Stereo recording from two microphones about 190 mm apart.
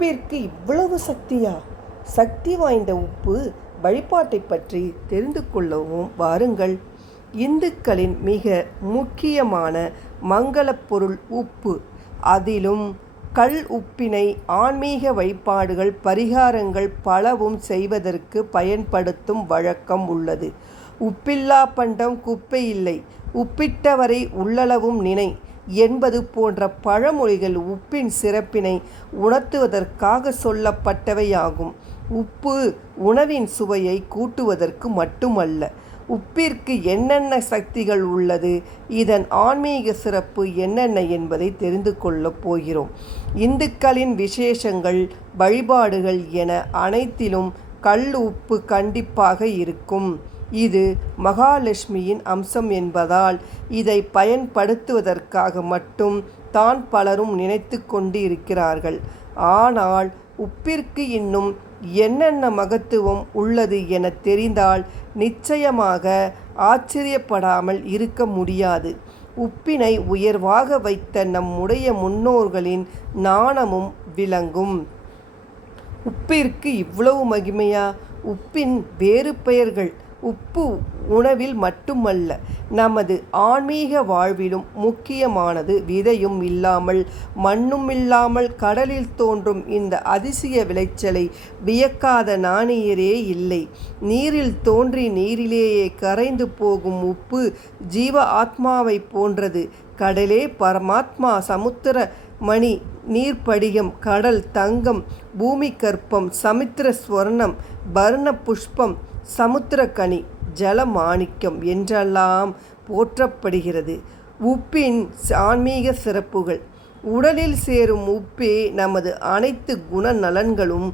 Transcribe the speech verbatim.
உப்பிற்கு இவ்வளவு சக்தியா? சக்தி வாய்ந்த உப்பு வழிபாட்டை பற்றி தெரிந்து கொள்ளவும் வாருங்கள். இந்துக்களின் மிக முக்கியமான மங்களப் பொருள் உப்பு. அதிலும் கல் உப்பினை ஆன்மீக வழிபாடுகள் பரிகாரங்கள் பலவும் செய்வதற்கு பயன்படுத்தும் வழக்கம் உள்ளது. உப்பில்லா பண்டம் குப்பை இல்லை, உப்பிட்டவரை உள்ளளவும் நினை என்பது போன்ற பழமொழிகள் உப்பின் சிறப்பினை உணர்த்துவதற்காக சொல்லப்பட்டவையாகும். உப்பு உணவின் சுவையை கூட்டுவதற்கு மட்டுமல்ல. உப்பிற்கு என்னென்ன சக்திகள் உள்ளது, இதன் ஆன்மீக சிறப்பு என்னென்ன என்பதை தெரிந்து கொள்ளப் போகிறோம். இந்துக்களின் விசேஷங்கள் வழிபாடுகள் என அனைத்திலும் கல் உப்பு கண்டிப்பாக இருக்கும். இது மகாலட்சுமியின் அம்சம் என்பதால் இதை பயன்படுத்துவதற்காக மட்டும் தான் பலரும் நினைத்து கொண்டு இருக்கிறார்கள். ஆனால் உப்பிற்கு இன்னும் என்னென்ன மகத்துவம் உள்ளது என தெரிந்தால் நிச்சயமாக ஆச்சரியப்படாமல் இருக்க முடியாது. உப்பினை உயர்வாக வைத்த நம்முடைய முன்னோர்களின் நாணமும் விளங்கும். உப்பிற்கு இவ்வளவு மகிமையா? உப்பின் வேறு பெயர்கள். உப்பு உணவில் மட்டுமல்ல, நமது ஆன்மீக வாழ்விலும் முக்கியமானது. விதையும் இல்லாமல் மண்ணும் இல்லாமல் கடலில் தோன்றும் இந்த அதிசய விளைச்சலை வியக்காத நாணயரே இல்லை. நீரில் தோன்றி நீரிலேயே கரைந்து போகும் உப்பு ஜீவ ஆத்மாவை போன்றது. கடலே பரமாத்மா, சமுத்திர மணி, நீர்ப்படிகம், கடல் தங்கம், பூமி கற்பம், சமுத்திர ஸ்வர்ணம், பர்ண புஷ்பம், சமுத்திரக்கனி, ஜலமாணிக்கம் என்றெல்லாம் போற்றப்படுகிறது. உப்பின் ஆன்மீக சிறப்புகள். உடலில் சேரும் உப்பே நமது அனைத்து குணநலன்களும்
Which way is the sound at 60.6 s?
Centre (ahead or behind).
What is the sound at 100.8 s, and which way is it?
A woman's voice, centre (ahead or behind).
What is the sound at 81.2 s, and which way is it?
Speech, centre (ahead or behind).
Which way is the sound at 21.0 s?
Centre (ahead or behind).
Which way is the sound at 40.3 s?
Centre (ahead or behind).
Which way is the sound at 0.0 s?
Centre (ahead or behind).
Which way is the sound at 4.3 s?
Centre (ahead or behind).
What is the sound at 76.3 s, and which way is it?
A woman's voice, centre (ahead or behind).